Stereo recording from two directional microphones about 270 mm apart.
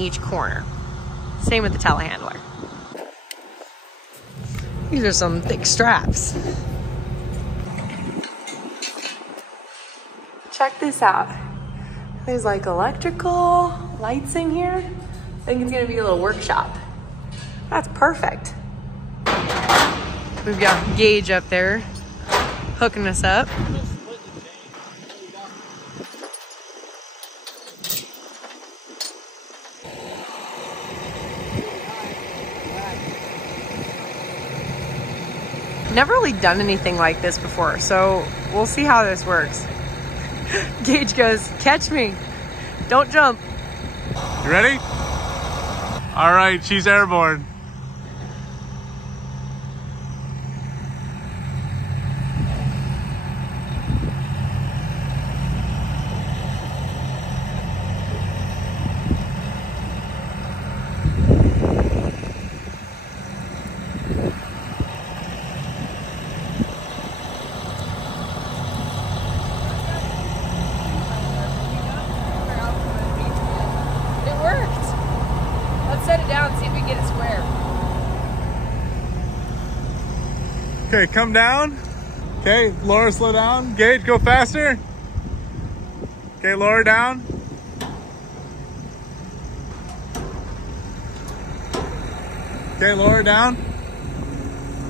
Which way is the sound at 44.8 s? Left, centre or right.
Centre.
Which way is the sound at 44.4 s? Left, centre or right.
Centre.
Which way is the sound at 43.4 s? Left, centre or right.
Left.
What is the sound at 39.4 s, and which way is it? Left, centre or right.
Vehicle, left.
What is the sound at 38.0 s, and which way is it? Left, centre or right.
Speech, left.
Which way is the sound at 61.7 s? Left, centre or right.
Centre.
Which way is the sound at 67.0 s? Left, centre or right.
Left.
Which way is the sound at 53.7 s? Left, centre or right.
Left.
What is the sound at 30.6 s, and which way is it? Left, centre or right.
Vehicle, left.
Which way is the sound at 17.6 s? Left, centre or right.
Centre.